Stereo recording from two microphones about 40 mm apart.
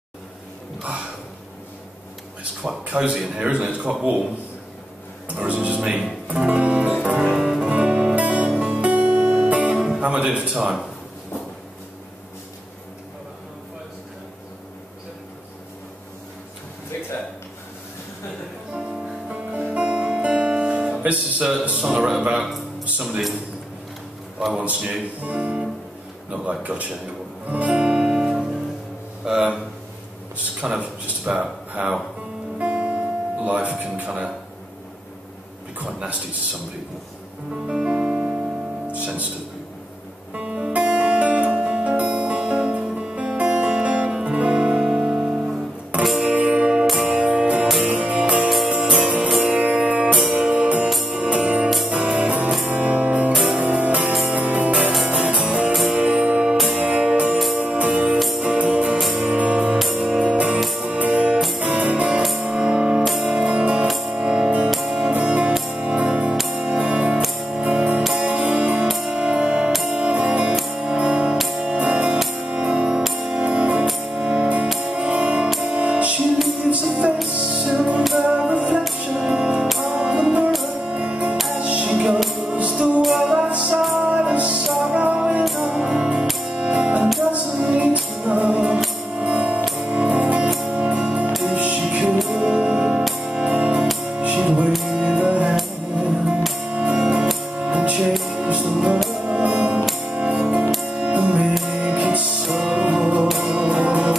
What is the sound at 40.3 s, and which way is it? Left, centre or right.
Music, right.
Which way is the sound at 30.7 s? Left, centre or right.
Right.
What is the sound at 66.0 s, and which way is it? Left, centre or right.
Music, right.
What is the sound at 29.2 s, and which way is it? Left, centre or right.
Speech, centre.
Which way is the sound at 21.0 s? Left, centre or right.
Right.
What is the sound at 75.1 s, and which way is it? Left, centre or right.
Music, right.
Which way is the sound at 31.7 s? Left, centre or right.
Right.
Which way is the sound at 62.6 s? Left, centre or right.
Right.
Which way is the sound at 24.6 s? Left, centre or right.
Right.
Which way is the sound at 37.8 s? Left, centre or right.
Centre.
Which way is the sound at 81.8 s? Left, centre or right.
Right.